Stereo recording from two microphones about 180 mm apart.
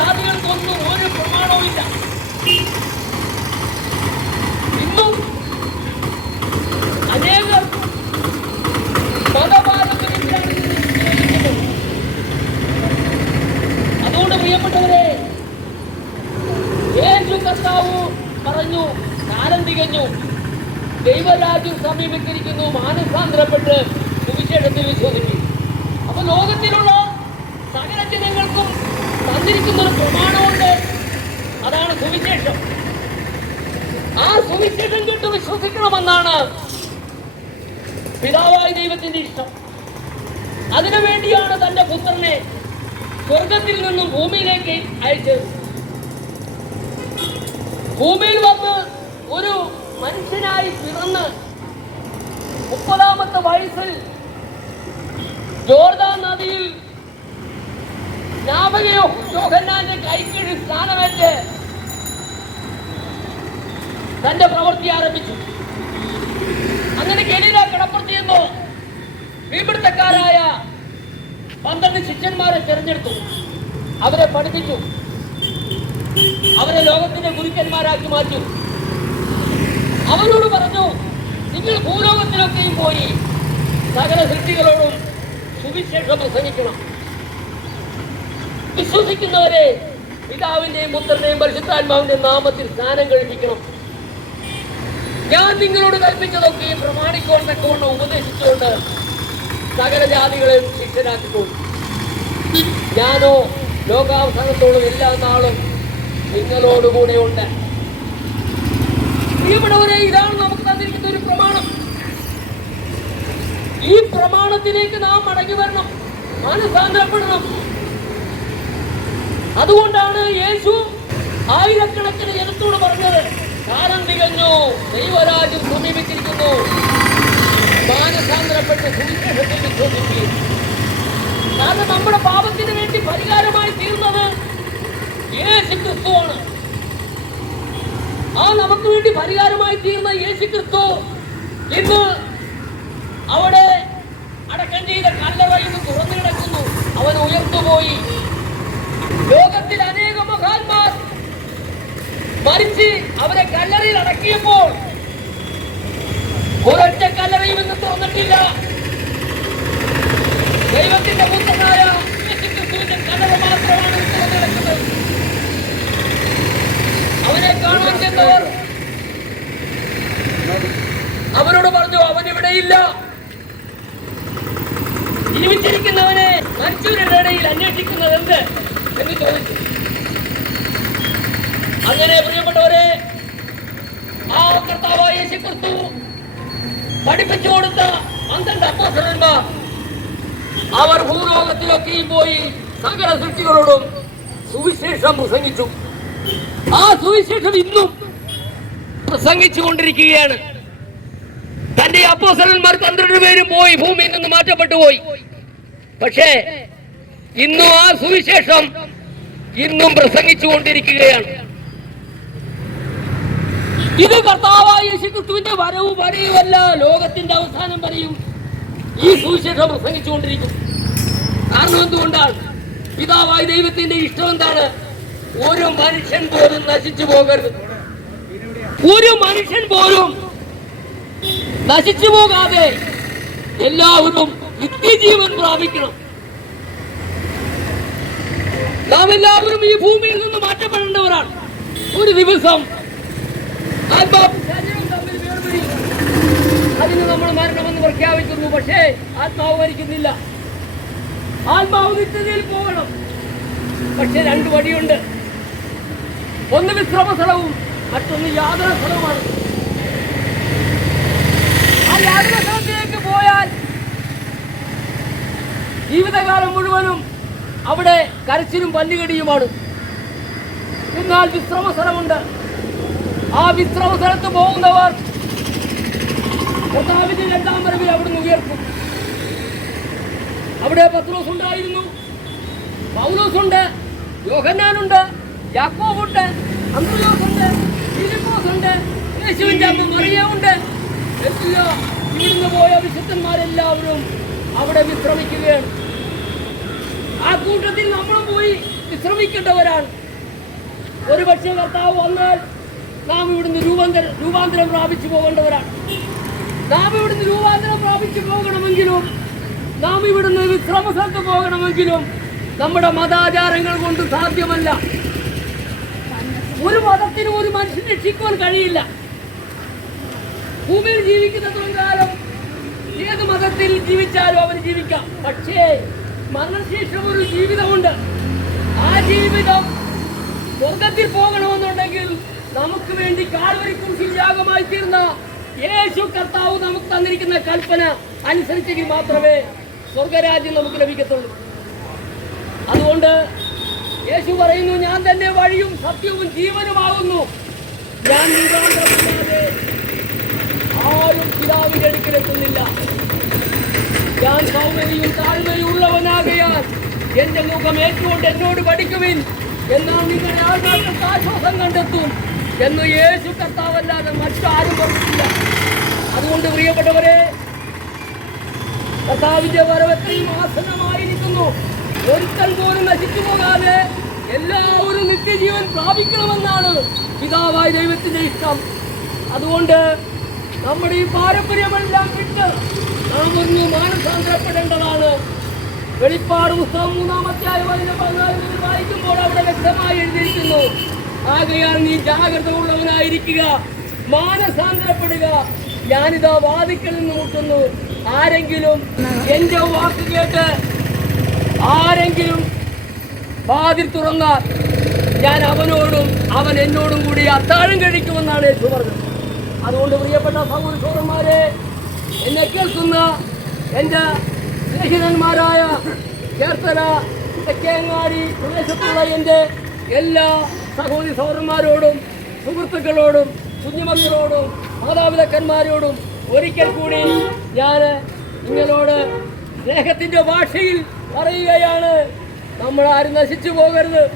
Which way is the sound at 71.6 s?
40° left (ahead or behind).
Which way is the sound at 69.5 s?
65° left (ahead or behind).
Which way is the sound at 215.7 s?
35° left (ahead or behind).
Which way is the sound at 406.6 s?
65° right (ahead or behind).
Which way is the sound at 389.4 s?
55° left (ahead or behind).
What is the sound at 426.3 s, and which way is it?
Speech, 50° left (ahead or behind).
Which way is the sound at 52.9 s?
15° left (ahead or behind).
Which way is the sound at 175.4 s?
45° left (ahead or behind).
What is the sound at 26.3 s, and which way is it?
Speech, 35° left (ahead or behind).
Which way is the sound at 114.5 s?
25° left (ahead or behind).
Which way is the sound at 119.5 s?
45° left (ahead or behind).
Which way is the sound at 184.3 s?
50° left (ahead or behind).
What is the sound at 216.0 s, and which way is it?
A man's voice, 55° left (ahead or behind).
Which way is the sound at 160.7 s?
40° left (ahead or behind).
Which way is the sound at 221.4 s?
65° left (ahead or behind).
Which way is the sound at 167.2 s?
65° left (ahead or behind).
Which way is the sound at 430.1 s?
65° left (ahead or behind).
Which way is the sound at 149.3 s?
50° left (ahead or behind).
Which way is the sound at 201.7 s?
40° right (ahead or behind).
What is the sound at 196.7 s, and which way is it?
A man's voice, 30° right (ahead or behind).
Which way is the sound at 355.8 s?
40° left (ahead or behind).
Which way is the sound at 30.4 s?
60° left (ahead or behind).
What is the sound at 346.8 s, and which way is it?
Speech, 50° left (ahead or behind).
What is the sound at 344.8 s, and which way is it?
Speech, 60° left (ahead or behind).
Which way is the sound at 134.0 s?
40° left (ahead or behind).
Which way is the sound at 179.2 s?
70° left (ahead or behind).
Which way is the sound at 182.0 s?
35° left (ahead or behind).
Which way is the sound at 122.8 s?
40° left (ahead or behind).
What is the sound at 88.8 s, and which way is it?
Speech, 25° left (ahead or behind).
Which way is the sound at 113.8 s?
35° left (ahead or behind).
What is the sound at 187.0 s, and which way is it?
Speech, 50° left (ahead or behind).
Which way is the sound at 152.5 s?
65° left (ahead or behind).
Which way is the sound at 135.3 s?
35° left (ahead or behind).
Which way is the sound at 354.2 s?
35° left (ahead or behind).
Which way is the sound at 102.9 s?
25° left (ahead or behind).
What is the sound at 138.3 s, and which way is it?
Vehicle, 35° left (ahead or behind).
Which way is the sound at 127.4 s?
35° left (ahead or behind).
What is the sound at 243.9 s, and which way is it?
Speech, 60° left (ahead or behind).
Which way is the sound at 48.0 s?
30° left (ahead or behind).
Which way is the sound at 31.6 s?
40° left (ahead or behind).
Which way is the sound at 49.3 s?
25° left (ahead or behind).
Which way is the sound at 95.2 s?
60° left (ahead or behind).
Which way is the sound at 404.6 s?
60° right (ahead or behind).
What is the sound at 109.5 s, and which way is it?
Speech, 50° left (ahead or behind).